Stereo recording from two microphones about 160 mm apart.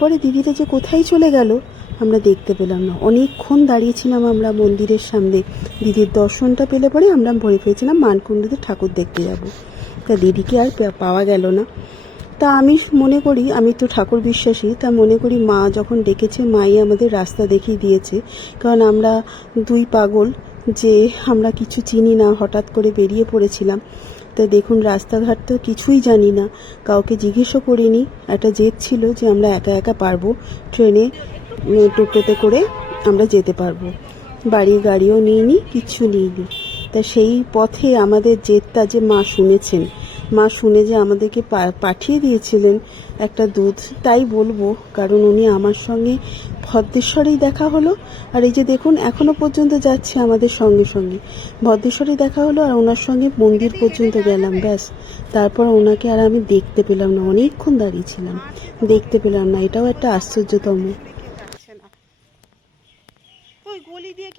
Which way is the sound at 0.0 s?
30° left (ahead or behind).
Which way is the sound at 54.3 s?
30° left (ahead or behind).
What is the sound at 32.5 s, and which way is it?
A woman's voice, 30° left (ahead or behind).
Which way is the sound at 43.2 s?
30° left (ahead or behind).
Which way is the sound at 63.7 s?
10° right (ahead or behind).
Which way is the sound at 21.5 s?
30° left (ahead or behind).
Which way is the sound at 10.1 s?
35° left (ahead or behind).